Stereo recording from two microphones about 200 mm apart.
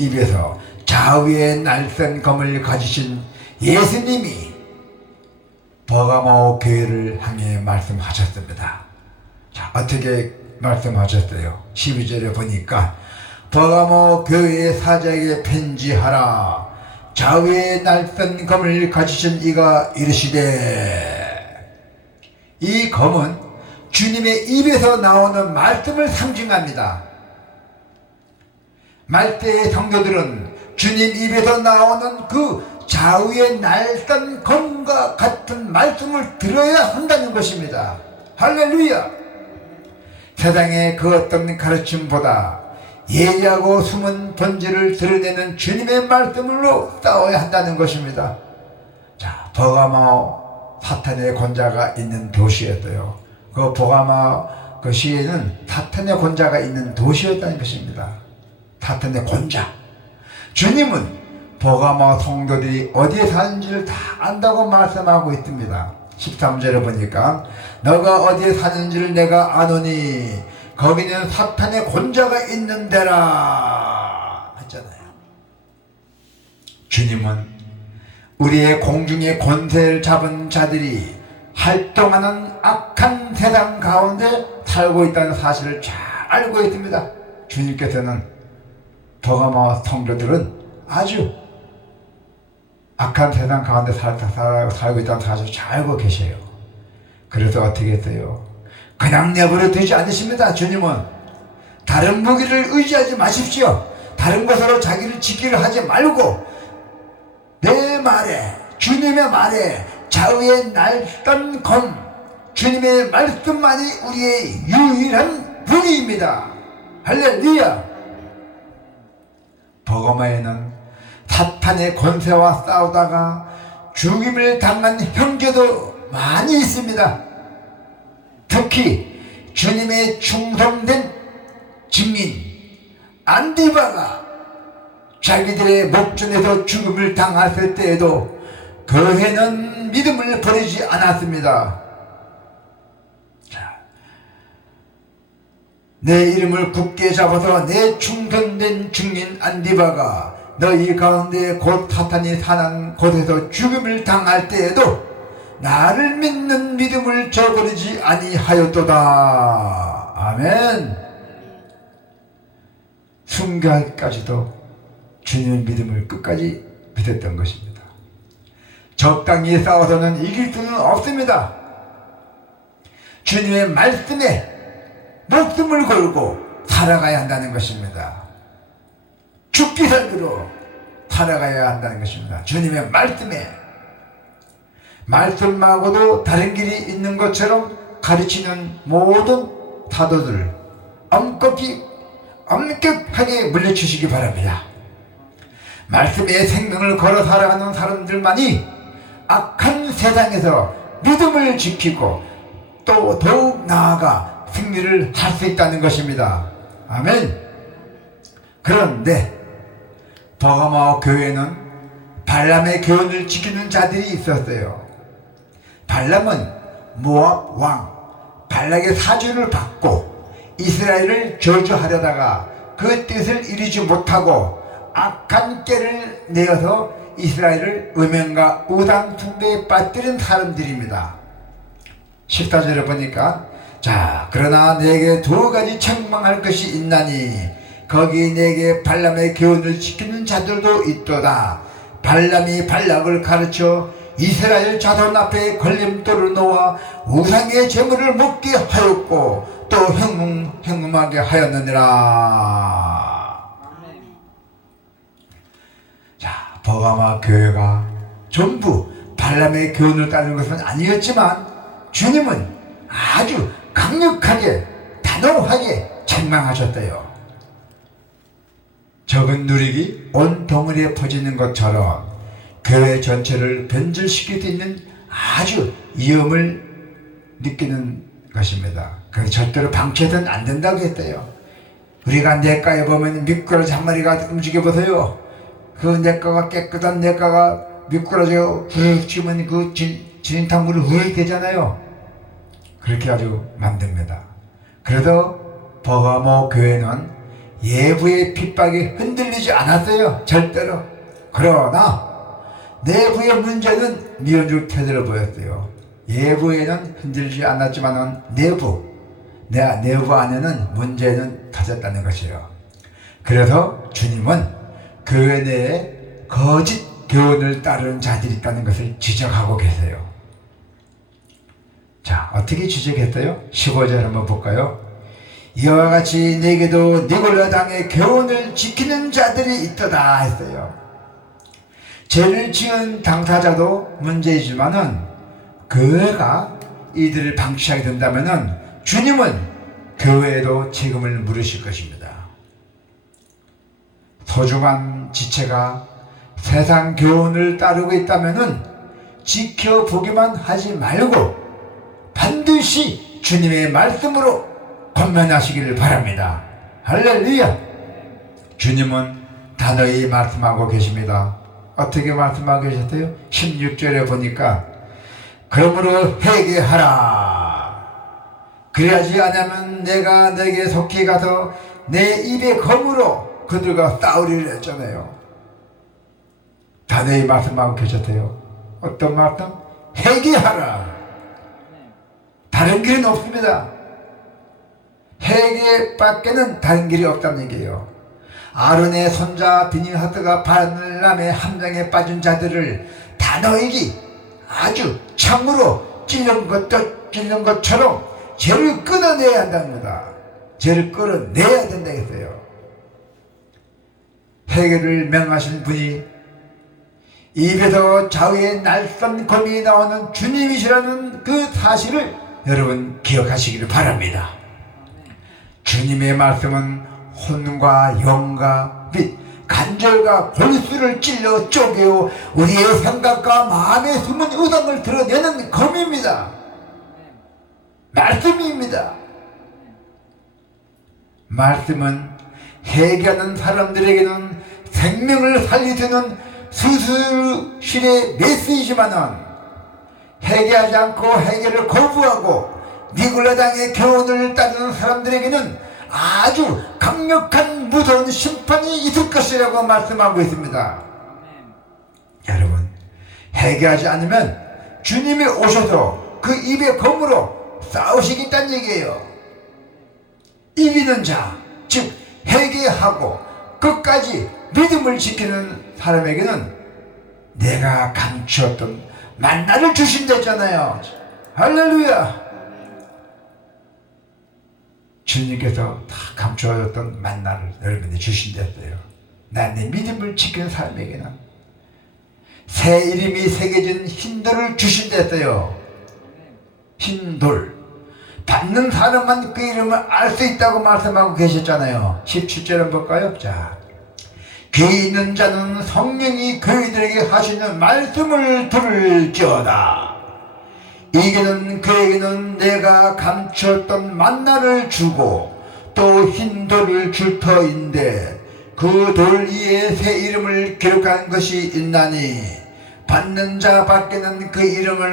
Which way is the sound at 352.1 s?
50° right (ahead or behind).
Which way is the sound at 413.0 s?
55° right (ahead or behind).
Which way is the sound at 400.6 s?
55° right (ahead or behind).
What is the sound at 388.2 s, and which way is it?
A man's voice, 55° right (ahead or behind).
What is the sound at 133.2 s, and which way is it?
Speech, 50° right (ahead or behind).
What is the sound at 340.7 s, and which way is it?
Music, 55° right (ahead or behind).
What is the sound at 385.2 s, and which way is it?
A man's voice, 55° right (ahead or behind).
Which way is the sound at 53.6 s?
55° right (ahead or behind).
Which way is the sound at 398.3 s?
55° right (ahead or behind).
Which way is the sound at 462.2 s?
50° right (ahead or behind).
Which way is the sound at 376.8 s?
50° right (ahead or behind).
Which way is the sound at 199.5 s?
50° right (ahead or behind).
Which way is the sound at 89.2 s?
50° right (ahead or behind).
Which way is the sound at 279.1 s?
50° right (ahead or behind).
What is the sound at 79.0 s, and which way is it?
Music, 55° right (ahead or behind).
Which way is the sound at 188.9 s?
50° right (ahead or behind).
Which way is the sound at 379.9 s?
50° right (ahead or behind).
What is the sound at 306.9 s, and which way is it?
Speech, 50° right (ahead or behind).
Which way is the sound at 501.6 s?
55° right (ahead or behind).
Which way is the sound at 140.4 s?
50° right (ahead or behind).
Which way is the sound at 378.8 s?
55° right (ahead or behind).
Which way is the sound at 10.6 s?
55° right (ahead or behind).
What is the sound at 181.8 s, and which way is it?
Speech, 55° right (ahead or behind).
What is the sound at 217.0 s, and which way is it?
A man's voice, 55° right (ahead or behind).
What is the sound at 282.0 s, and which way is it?
Speech, 55° right (ahead or behind).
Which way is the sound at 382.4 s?
50° right (ahead or behind).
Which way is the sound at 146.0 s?
50° right (ahead or behind).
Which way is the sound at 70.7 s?
55° right (ahead or behind).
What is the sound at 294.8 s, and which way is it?
Speech, 55° right (ahead or behind).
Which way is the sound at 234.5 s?
50° right (ahead or behind).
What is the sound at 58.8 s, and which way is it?
Speech, 50° right (ahead or behind).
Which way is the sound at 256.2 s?
50° right (ahead or behind).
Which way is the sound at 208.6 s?
50° right (ahead or behind).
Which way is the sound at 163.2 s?
55° right (ahead or behind).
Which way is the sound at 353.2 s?
55° right (ahead or behind).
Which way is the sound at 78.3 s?
50° right (ahead or behind).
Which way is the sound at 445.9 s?
50° right (ahead or behind).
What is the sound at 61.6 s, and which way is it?
Speech, 55° right (ahead or behind).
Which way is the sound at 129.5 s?
55° right (ahead or behind).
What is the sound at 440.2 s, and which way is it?
Speech, 55° right (ahead or behind).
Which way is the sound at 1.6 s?
55° right (ahead or behind).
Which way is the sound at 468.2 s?
55° right (ahead or behind).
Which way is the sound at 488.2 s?
55° right (ahead or behind).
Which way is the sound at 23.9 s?
55° right (ahead or behind).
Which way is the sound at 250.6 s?
50° right (ahead or behind).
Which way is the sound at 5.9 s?
55° right (ahead or behind).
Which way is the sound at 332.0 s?
50° right (ahead or behind).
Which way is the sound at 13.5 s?
50° right (ahead or behind).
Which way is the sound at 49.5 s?
55° right (ahead or behind).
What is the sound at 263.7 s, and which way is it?
A man's voice, 55° right (ahead or behind).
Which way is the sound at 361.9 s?
55° right (ahead or behind).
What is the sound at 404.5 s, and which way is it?
Speech, 50° right (ahead or behind).